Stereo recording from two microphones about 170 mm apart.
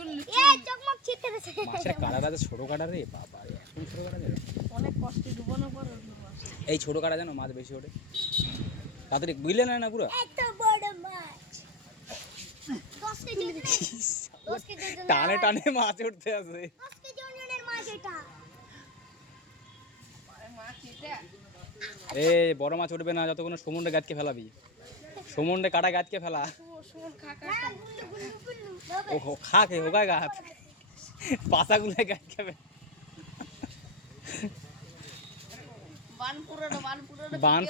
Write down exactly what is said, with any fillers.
এই চকমক ছিটতে আছে মাছের কাঁটাটা তো ছোট কাঁটা রে বাবা রে এখন ছোট কাঁটা রে অনেক কষ্টে ডুবানোর পর এই ছোট কাঁটা জানো মাছ বেশি ওঠে তাড়াতাড়ি বুঝলে না না পুরো এত বড় মাছ দশ কেজি দশ কেজি টানে টানে মাছ উঠতে আছে দশ কেজি ওজনের মাছ এটা আরে মাছ এটা এই বড় মাছ উঠবে না যতক্ষণ সমুদ্রে গাছকে ফেলাবি সমুদ্রে কাটা গাছকে ফেলা সমুদ্র খা খা ও খা কে होगा গাছ পাতাগুলো গাছ খাবে বান পুরো বান পুরো বান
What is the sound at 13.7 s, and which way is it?
Speech, 55° left (ahead or behind).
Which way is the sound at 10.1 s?
10° right (ahead or behind).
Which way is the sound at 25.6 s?
90° left.